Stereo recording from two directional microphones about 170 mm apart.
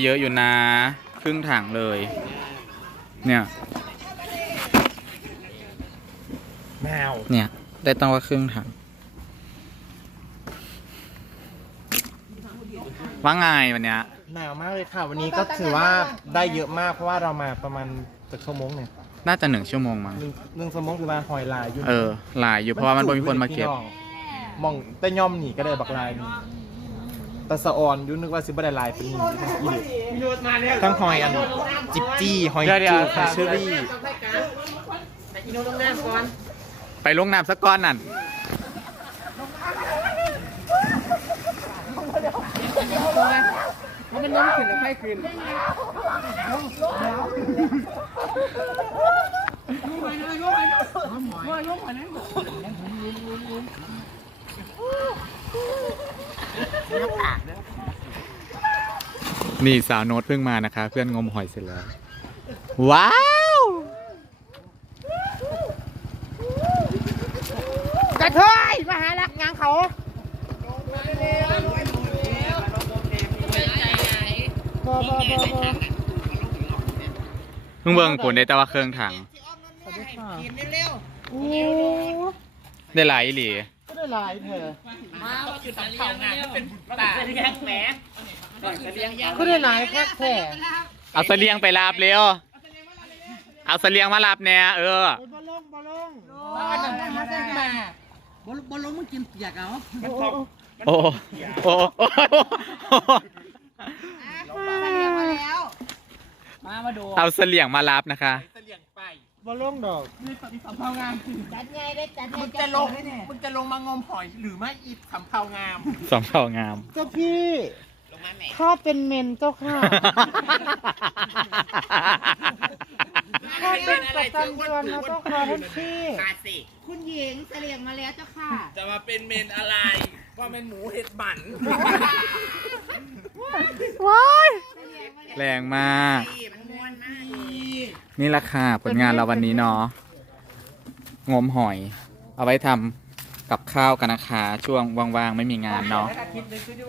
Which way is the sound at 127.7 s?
65° left (ahead or behind).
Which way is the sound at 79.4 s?
55° left (ahead or behind).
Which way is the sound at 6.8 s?
20° right (ahead or behind).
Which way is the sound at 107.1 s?
10° left (ahead or behind).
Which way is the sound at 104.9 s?
Centre (ahead or behind).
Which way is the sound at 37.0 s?
5° right (ahead or behind).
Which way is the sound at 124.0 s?
60° left (ahead or behind).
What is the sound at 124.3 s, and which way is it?
Speech, 35° left (ahead or behind).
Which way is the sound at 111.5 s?
35° left (ahead or behind).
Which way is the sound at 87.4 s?
65° left (ahead or behind).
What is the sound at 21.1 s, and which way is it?
Speech, 15° left (ahead or behind).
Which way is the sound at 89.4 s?
30° left (ahead or behind).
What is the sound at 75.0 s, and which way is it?
Music, 50° left (ahead or behind).